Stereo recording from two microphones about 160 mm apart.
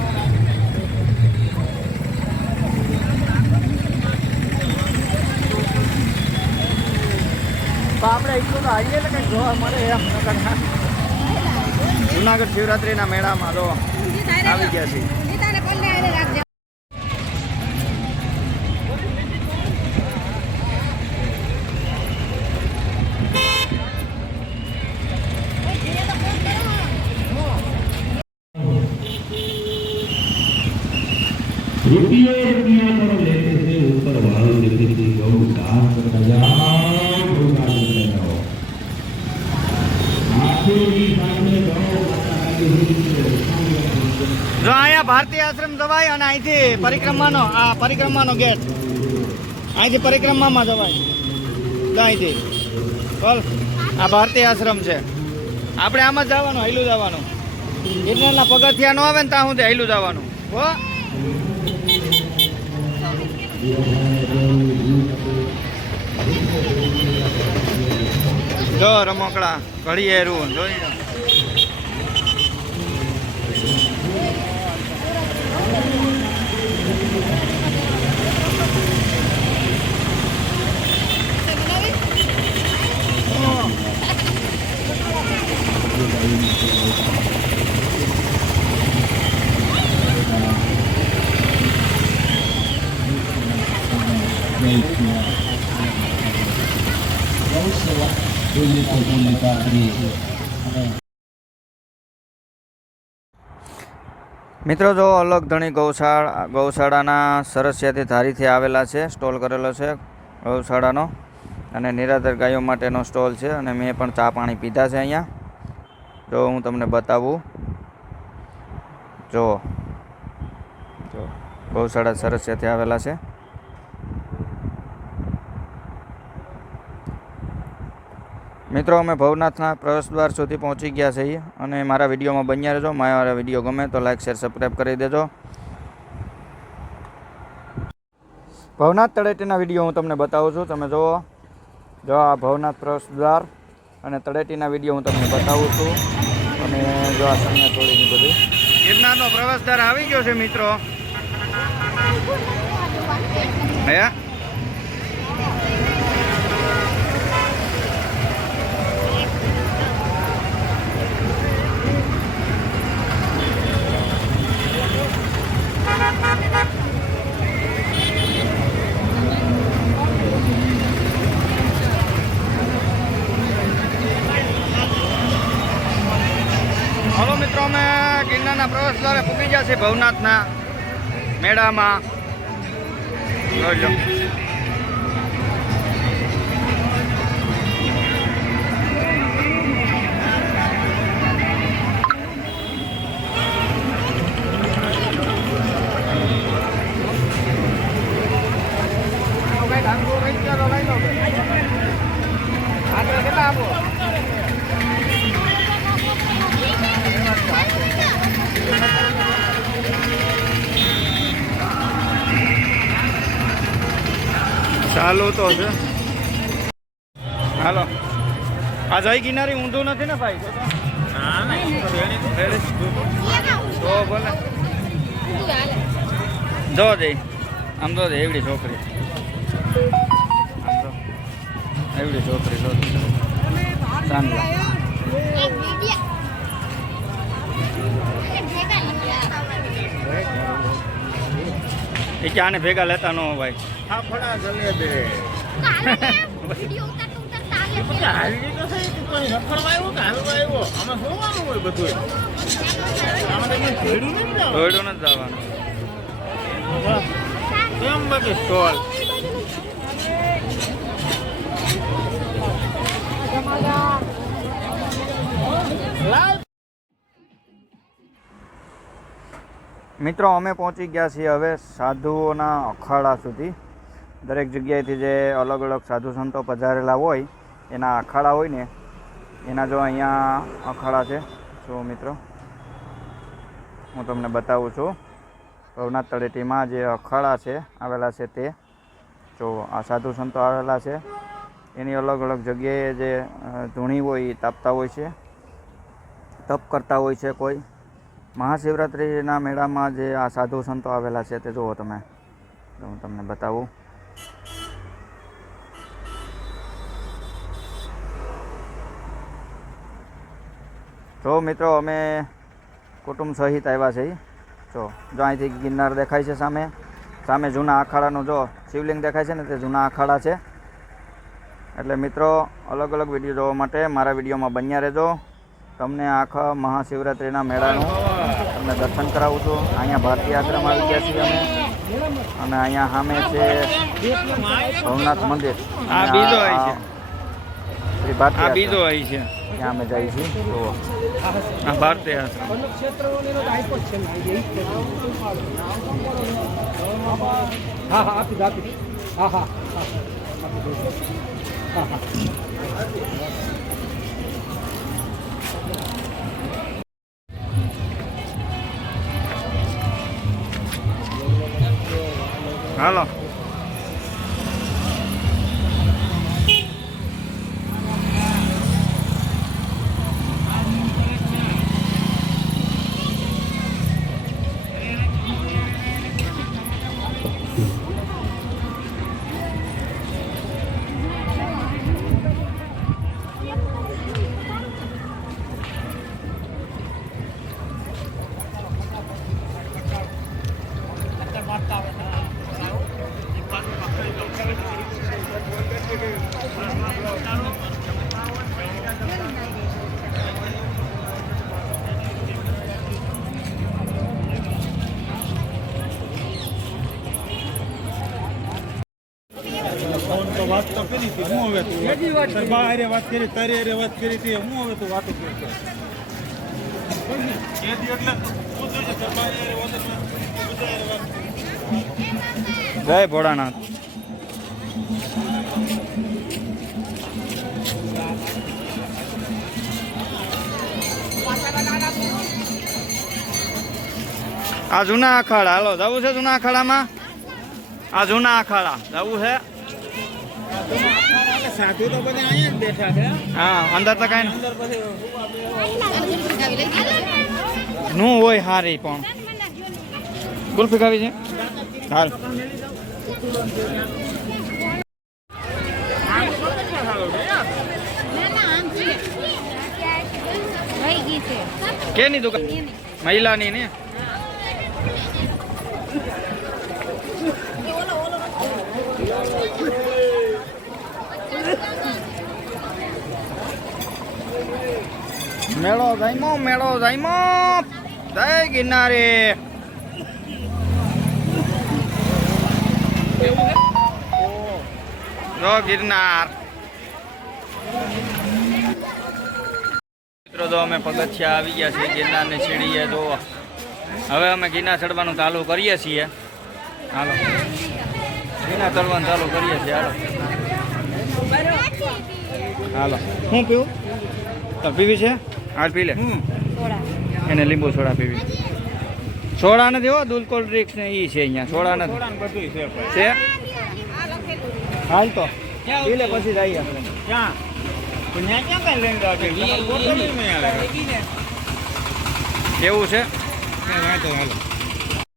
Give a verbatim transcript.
આપણે એટલું તો આવીએ ને કંઈક જોવા મળે એમ જુનાગઢ શિવરાત્રીના મેળામાં તો આવી ગયા છીએ. रुपये रुपया पर लेते थे ऊपर वालों लेते थे गौ दान करना जाओ गौ दान करना जाओ आपके भी सामने गौ जो आया भारतीय आश्रम दवाई અને અહીંથી પરિક્રમાનો આ પરિક્રમાનો ગેટ અહીંથી પરિક્રમામાં જવાય જો અહીંથી બોલ આ ભારતીય આશ્રમ છે આપણે આમાં જવાનું હૈલું જવાનું ગિરનારના પગથિયા નો આવે ને ત્યાં સુધી હૈલું જવાનું હો જો રમકડા ઘડીએરું જોઈ મિત્રો જો અલગ ધણી ગૌશાળા ગૌશાળાના સરસિયાથી ધારીથી આવેલા છે સ્ટોલ કરેલો છે ગૌશાળાનો અને નિરાધાર ગાયો માટેનો સ્ટોલ છે અને મેં પણ ચા પાણી પીધા છે અહીંયા જો હું તમને બતાવું જો જો ગૌશાળા સરસિયાથી આવેલા છે મિત્રો અમે ભવનાથના પ્રવેશદ્વાર સુધી પહોંચી ગયા છીએ અને મારા વિડીયોમાં બન્યા રહેજો મારા વિડીયો ગમે તો લાઈક શેર સબસ્ક્રાઈબ કરી દેજો ભવનાથ તળેટીના વિડીયો હું તમને બતાવું છું તમે જુઓ જો આ ભવનાથ પ્રવેશદ્વાર અને તળેટીના વિડીયો હું તમને બતાવું છું અને જો આ સૈન્ય થોડીની બધી ગિરનારનો પ્રવેશદ્વાર આવી ગયો છે મિત્રો હે હલો મિત્રો અમે ગિરનારના પ્રવેશદ્વારે પૂકી ગયા છે ભવનાથના મેળામાં જોઈ લો ચાલુ તો છે હાલો આ જઈ ગિરનારી ઊંધું નથી ને ભાઈ તો બોલે જો જઈ આમ તો એવડી છોકરી આમ તો એવડી છોકરી જો ચાંદલા એ કે આને ભેગા લેતા ન હો ભાઈ હા ફડા જલેબી વિડિયો ઉતારતો ઉતારતા આલે છે હાલી તો થઈ તો કોઈ રખડવા આવ્યો કે હાલવા આવ્યો આમાં જોવાનું હોય બધું આમાં કઈ ભેડું નથી જવાનું ભેડું નથી જવાનું કેમ બાકી સ્ટોલ લાવ મિત્રો અમે પહોંચી ગયા છીએ હવે સાધુઓના અખાડા સુધી. દરેક જગ્યાએથી જે અલગ અલગ સાધુ સંતો પધારેલા હોય એના અખાડા હોય ને એના જો અહીંયા અખાડા છે. જો મિત્રો હું તમને બતાવું છું. ભવનાથ તળેટીમાં જે અખાડા છે આવેલા છે તે જો આ સાધુ સંતો આવેલા છે. એની અલગ અલગ જગ્યાએ જે ધૂણી હોય એ તાપતા હોય છે, તપ કરતા હોય છે. કોઈ મહાશિવરાત્રિના મેળામાં જે આ સાધુ સંતો આવેલા છે તે જુઓ તમે, હું તમને બતાવું. જો મિત્રો અમે કુટુંબ સહિત આવ્યા છીએ. જો જો અહીંથી ગિરનાર દેખાય છે સામે, સામે જૂના અખાડાનું જો શિવલિંગ દેખાય છે ને તે જૂના અખાડા છે. એટલે મિત્રો અલગ અલગ વિડીયો જોવા માટે મારા વિડીયોમાં બન્યા રહેજો. તમને આખા મહાશિવરાત્રિના મેળાનું તમને દર્શન કરાવું છું. અહીંયા ભારતીય આશ્રમ આવી ગયા છીએ અમે, અને અહીંયા સામે છે ભવનાથ મંદિર. શ્રી ભારતીય બીજો હોય છે ત્યાં અમે જઈએ છીએ. જુઓ ભારતીય આશ્રમ. હા હા આપી આપી હા હા હાલો. વાત તો કરી હતી હું હવે તું બહાર વાત કરી તારી અરે વાત કરી હતી હું હવે તું વાતો કરતો જય ભોળાનાથ. આ જૂના અખાડા હાલો જવું છે. જૂના અખાડામાં આ જૂના અખાડા જવું છે. સાધુ તો બધા અહીંયા જ બેઠા છે. હા અંદર તો કાંઈ નું હોય હારી પણ ગુલ્ફી ખાવી છે. હાલ કેની દુકાન મહિલાની ને મેળો જાયમો મેળો જાયમો જય ગિરનારી. જો ગિરનાર મિત્રો જો અમે પગથિયા આવી ગયા છીએ ગિરનારની સીડીએ. જો હવે અમે ગિરનાર ચડવાનું ચાલુ કરીએ છીએ. હાલો ગિરનાર ચડવાનું ચાલુ કરીએ છીએ. હાલો હાલો શું પીવું તો પીવી છે? હાલ પી લે. એને લીંબુ સોડા પીવી. સોડા નથી હો, દૂધ કોલ્ડ ડ્રિંક્સ ને ઈ છે અહીંયા. સોડા નથી છે. હાલ તો પી લે પછી જઈએ આપણે. ક્યાં કેવું છે?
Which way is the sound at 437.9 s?
5° left (ahead or behind).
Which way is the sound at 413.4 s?
40° right (ahead or behind).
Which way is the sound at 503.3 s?
55° left (ahead or behind).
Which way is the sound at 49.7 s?
50° left (ahead or behind).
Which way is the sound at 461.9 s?
Centre (ahead or behind).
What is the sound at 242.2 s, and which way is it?
Speech, centre (ahead or behind).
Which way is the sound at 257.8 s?
30° left (ahead or behind).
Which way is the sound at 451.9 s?
30° left (ahead or behind).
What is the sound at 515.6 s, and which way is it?
Speech, 35° left (ahead or behind).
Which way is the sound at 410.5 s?
35° right (ahead or behind).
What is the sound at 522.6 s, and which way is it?
Speech, 20° left (ahead or behind).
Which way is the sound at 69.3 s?
5° left (ahead or behind).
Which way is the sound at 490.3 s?
Centre (ahead or behind).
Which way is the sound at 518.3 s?
45° left (ahead or behind).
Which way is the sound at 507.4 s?
5° left (ahead or behind).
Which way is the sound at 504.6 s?
40° left (ahead or behind).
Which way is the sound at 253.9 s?
60° left (ahead or behind).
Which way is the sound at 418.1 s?
35° left (ahead or behind).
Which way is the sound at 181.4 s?
5° left (ahead or behind).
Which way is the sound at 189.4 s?
90° left.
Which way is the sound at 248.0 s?
10° left (ahead or behind).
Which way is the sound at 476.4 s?
10° left (ahead or behind).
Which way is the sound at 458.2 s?
30° right (ahead or behind).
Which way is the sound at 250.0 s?
30° left (ahead or behind).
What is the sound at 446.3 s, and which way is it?
Chatter, 75° left (ahead or behind).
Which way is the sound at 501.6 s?
40° left (ahead or behind).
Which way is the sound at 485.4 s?
10° left (ahead or behind).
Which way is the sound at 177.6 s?
5° left (ahead or behind).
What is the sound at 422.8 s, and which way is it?
Speech, 20° left (ahead or behind).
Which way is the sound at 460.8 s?
25° right (ahead or behind).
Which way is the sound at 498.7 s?
5° right (ahead or behind).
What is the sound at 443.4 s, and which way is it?
Speech, 25° left (ahead or behind).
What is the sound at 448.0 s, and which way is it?
Speech, 30° left (ahead or behind).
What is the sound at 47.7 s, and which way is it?
A man's voice, 45° left (ahead or behind).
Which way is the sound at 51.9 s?
50° left (ahead or behind).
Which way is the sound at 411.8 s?
70° right (ahead or behind).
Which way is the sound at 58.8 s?
20° left (ahead or behind).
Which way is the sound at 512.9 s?
5° left (ahead or behind).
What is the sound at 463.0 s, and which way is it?
A man's voice, 5° left (ahead or behind).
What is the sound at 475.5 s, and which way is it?
Speech, 20° left (ahead or behind).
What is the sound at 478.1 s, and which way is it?
Speech, 10° left (ahead or behind).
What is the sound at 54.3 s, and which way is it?
Speech, 35° left (ahead or behind).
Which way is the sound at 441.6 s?
85° left.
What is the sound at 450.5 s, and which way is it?
Speech, centre (ahead or behind).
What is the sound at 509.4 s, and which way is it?
Speech, 30° left (ahead or behind).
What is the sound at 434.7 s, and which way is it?
Speech, 20° left (ahead or behind).